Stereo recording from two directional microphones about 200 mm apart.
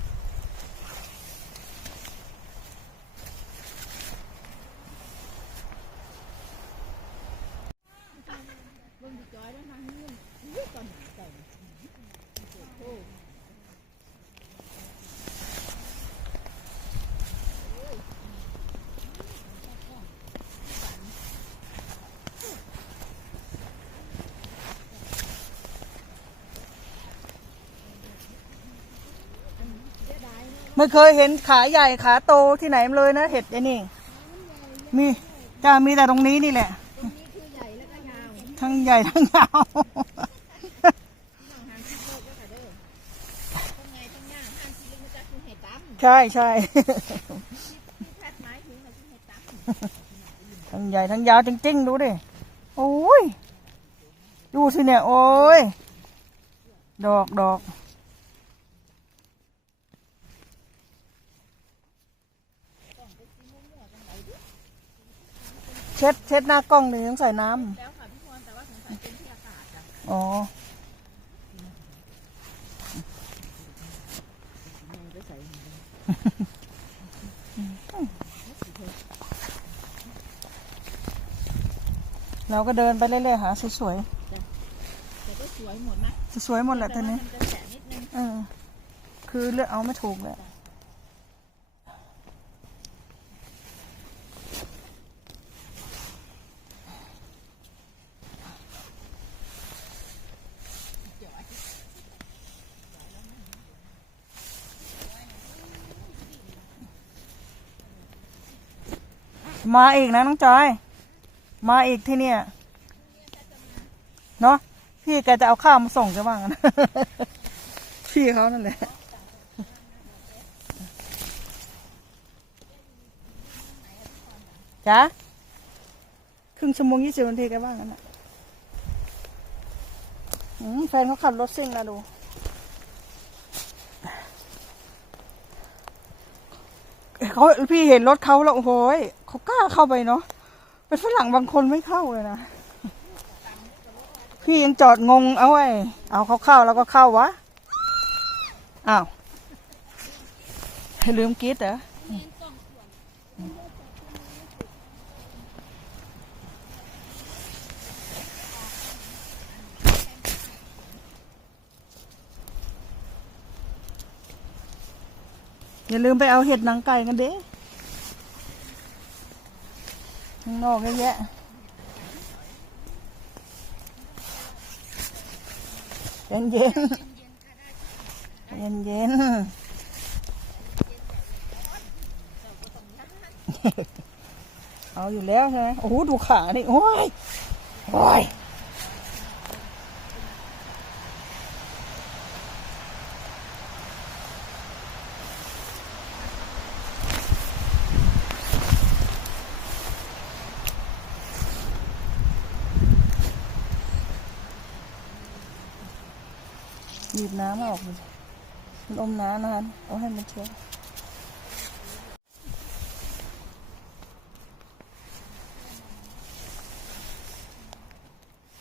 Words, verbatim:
Vâng thì chói đó mang nguyên rất còn cảnh ôไม่เคยเห็นขาใหญ่ขาโตที่ไหนเลยนะเห็ดไอ้นี่มีจ้ามีแต่ตรงนี้นี่แหละทั้งใหญ่ทั้งยาวใช่ใช่ทั้งใหญ่ทั้งยาวจริงๆดูดิโอ้ยดูสิเนี่ยโอ้ยดอกดอกเช็ดเช็ดหน้ากล้องหนึ่งใส่น้ำอ๋อเราก็เดินไปเรื่อยๆหาสวยๆแต่ก็สวยหมดนะสวยหมดแหละตอนนี้เออคือเลือกเอาไม่ถูกแหละมาอีกนะน้องจอยมาอีกที่เนี่ยเนาะพี่แกจะเอาข้าวมาส่งจะบ้างนะพี่เขานั่นแหละจ้าครึ่งชั่วโมงยี่สิบนาทีแกบ้างนะแฟนเขาขับรถซิ่งนะดูเขาพี่เห็นรถเขาแล้วโอ้โหเขากล้าเข้าไปเนาะเป็นฝรั่งบางคนไม่เข้าเลยนะพี่ยังจอดงงเอาไว้เอาเขาเข้าแล้วก็เข้าวะอ้าวลืมกิ๊ดเหรออย่าลืมไปเอาเห็ดหนังไก่กันเด้ข้างนอกเยอะแยะเย็นเย็นเย็นเย็นเอาอยู่แล้วใช่ไหมโอ้โหดูขาดิโอ้ยโอ้ยบีบน้ำออกมันอมน้ำนะคะเอาให้มันเชื้อ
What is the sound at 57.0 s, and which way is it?
Speech, 10° right (ahead or behind).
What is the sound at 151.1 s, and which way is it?
Speech, 10° left (ahead or behind).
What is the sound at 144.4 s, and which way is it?
A woman's voice, 15° left (ahead or behind).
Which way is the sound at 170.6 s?
15° right (ahead or behind).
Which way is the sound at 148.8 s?
5° right (ahead or behind).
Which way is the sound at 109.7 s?
10° right (ahead or behind).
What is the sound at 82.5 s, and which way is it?
A woman's voice, 25° right (ahead or behind).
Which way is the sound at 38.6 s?
20° right (ahead or behind).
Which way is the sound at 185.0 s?
25° right (ahead or behind).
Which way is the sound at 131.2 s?
20° right (ahead or behind).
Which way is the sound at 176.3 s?
20° right (ahead or behind).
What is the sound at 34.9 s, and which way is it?
Speech, 20° right (ahead or behind).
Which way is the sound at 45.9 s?
20° right (ahead or behind).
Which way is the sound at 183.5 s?
25° right (ahead or behind).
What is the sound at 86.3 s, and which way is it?
Speech, 15° right (ahead or behind).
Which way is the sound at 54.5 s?
15° right (ahead or behind).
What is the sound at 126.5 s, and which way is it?
Speech, 45° right (ahead or behind).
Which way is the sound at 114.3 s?
10° right (ahead or behind).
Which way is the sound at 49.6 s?
15° right (ahead or behind).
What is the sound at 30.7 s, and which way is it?
Speech, 20° right (ahead or behind).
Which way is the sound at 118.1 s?
50° right (ahead or behind).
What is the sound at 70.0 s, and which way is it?
Speech, 15° right (ahead or behind).